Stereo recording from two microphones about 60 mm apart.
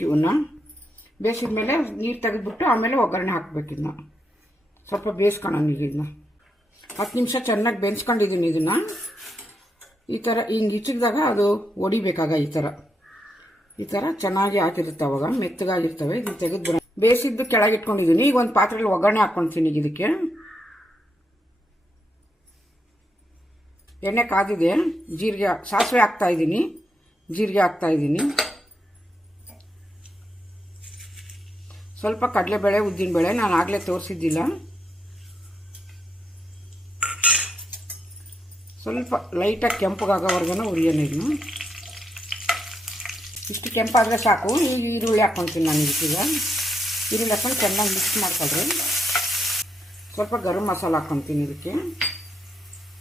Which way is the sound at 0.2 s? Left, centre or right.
Left.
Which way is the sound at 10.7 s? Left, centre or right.
Left.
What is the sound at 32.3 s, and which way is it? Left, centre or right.
Speech, centre.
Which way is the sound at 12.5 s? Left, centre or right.
Left.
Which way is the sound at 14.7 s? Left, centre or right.
Left.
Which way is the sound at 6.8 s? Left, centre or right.
Left.